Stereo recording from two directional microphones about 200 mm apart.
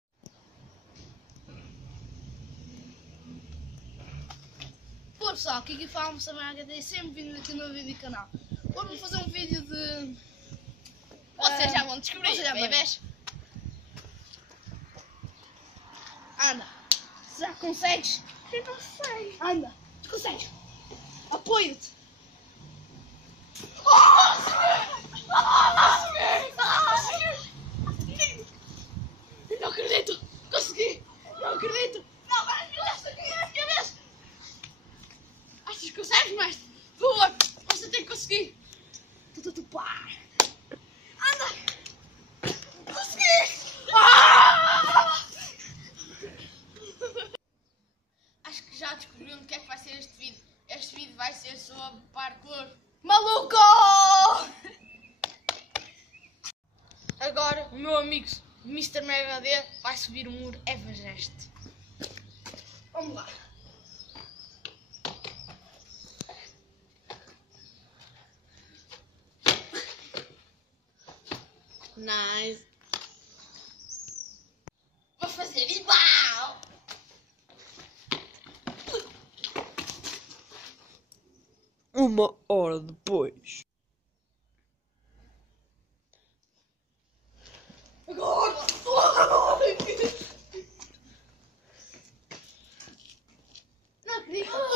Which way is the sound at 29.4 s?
20° right (ahead or behind).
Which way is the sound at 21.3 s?
25° left (ahead or behind).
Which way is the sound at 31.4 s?
10° right (ahead or behind).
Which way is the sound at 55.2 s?
5° right (ahead or behind).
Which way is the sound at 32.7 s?
Centre (ahead or behind).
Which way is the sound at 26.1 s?
15° right (ahead or behind).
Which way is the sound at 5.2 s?
Centre (ahead or behind).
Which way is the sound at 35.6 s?
5° left (ahead or behind).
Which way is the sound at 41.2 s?
5° left (ahead or behind).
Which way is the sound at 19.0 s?
10° left (ahead or behind).